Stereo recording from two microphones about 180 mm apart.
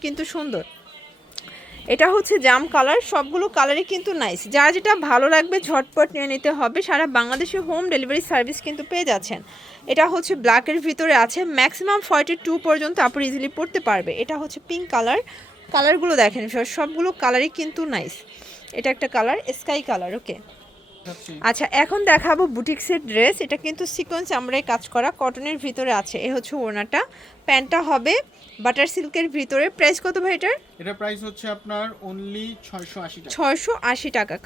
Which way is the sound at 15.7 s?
15° right (ahead or behind).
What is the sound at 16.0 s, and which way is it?
Speech, 5° right (ahead or behind).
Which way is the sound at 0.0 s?
Centre (ahead or behind).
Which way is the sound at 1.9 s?
10° left (ahead or behind).